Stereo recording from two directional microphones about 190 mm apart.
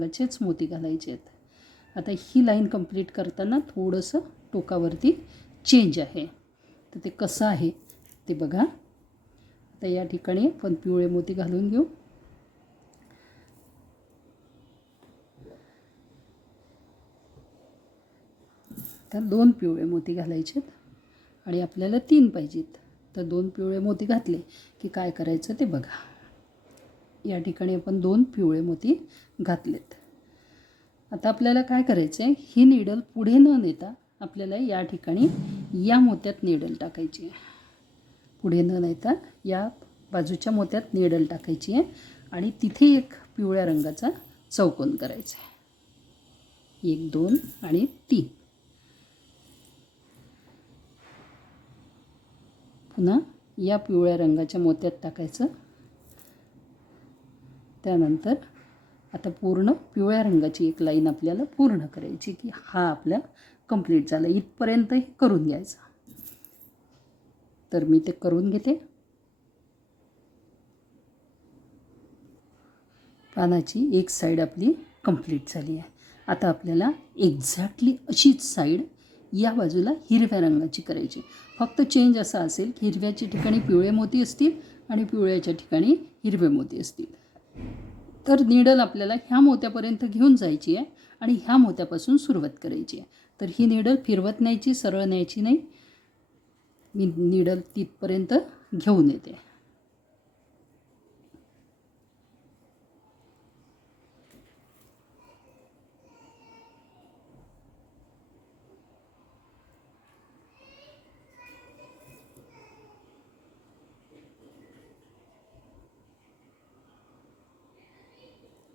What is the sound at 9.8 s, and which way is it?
A woman's voice, 20° left (ahead or behind).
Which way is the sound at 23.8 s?
20° left (ahead or behind).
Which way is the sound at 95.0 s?
25° left (ahead or behind).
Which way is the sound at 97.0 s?
20° left (ahead or behind).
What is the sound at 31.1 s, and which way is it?
Speech, 20° left (ahead or behind).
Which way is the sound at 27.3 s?
20° left (ahead or behind).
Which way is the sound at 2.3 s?
20° left (ahead or behind).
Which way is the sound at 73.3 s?
15° left (ahead or behind).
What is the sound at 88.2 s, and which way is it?
Speech, 20° left (ahead or behind).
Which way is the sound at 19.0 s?
15° left (ahead or behind).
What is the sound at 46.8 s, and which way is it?
Speech, 25° left (ahead or behind).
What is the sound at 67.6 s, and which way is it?
A woman's voice, 20° left (ahead or behind).